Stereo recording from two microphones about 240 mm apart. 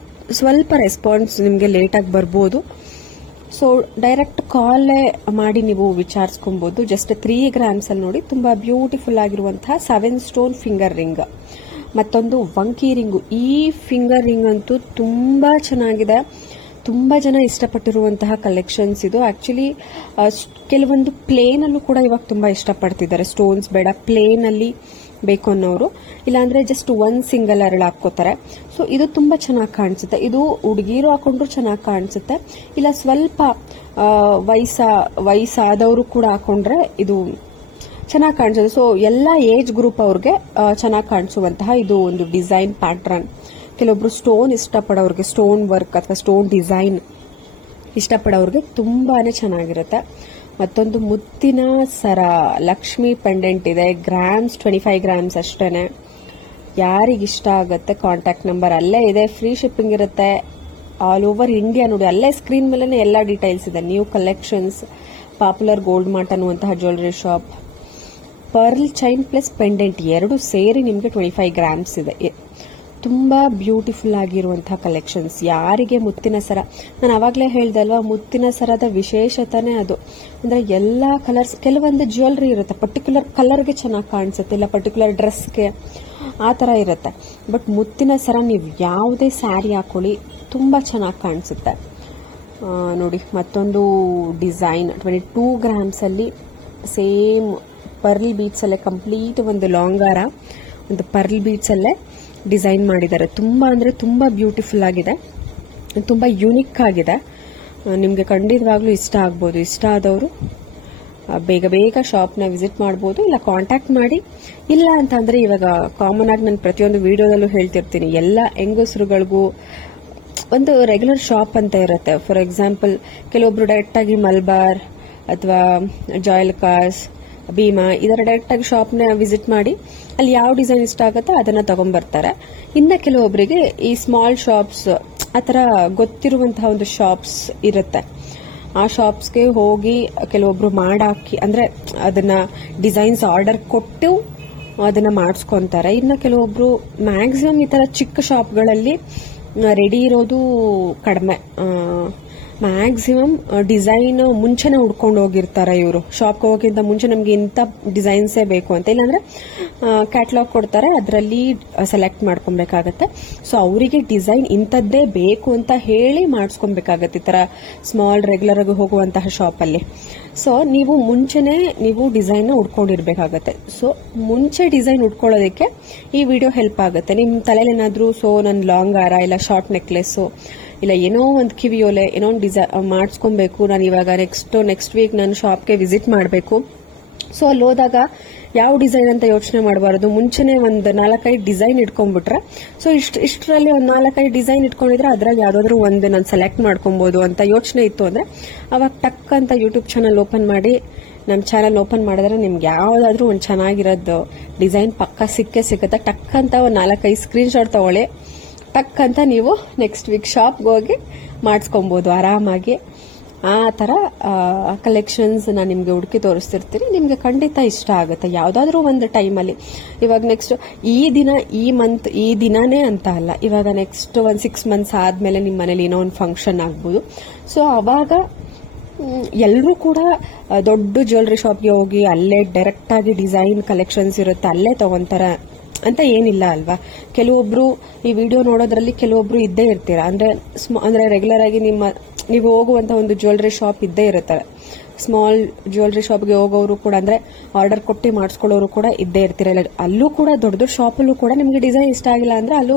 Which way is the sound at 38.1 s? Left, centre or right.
Left.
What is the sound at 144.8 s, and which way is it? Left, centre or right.
A woman's voice, left.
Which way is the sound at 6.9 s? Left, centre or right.
Left.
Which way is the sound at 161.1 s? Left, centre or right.
Left.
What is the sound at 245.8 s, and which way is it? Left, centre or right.
A woman's voice, left.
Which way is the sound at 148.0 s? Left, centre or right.
Left.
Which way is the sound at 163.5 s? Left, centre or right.
Left.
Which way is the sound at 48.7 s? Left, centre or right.
Left.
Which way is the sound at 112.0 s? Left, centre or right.
Left.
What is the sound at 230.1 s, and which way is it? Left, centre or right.
A woman's voice, left.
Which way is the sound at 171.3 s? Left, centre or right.
Left.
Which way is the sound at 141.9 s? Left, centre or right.
Left.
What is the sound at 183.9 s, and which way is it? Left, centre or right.
Speech, left.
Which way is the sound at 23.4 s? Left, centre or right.
Left.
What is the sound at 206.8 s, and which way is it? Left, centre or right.
A woman's voice, left.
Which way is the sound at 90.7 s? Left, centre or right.
Left.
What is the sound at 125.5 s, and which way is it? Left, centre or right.
Speech, left.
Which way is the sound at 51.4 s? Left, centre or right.
Left.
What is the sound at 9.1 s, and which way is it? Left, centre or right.
A woman's voice, left.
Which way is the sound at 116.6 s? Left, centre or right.
Left.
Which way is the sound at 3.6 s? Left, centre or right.
Left.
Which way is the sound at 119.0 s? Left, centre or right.
Left.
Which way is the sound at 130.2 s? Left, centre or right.
Left.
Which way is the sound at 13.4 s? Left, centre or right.
Left.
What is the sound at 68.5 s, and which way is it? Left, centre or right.
A woman's voice, left.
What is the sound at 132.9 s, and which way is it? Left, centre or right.
Speech, left.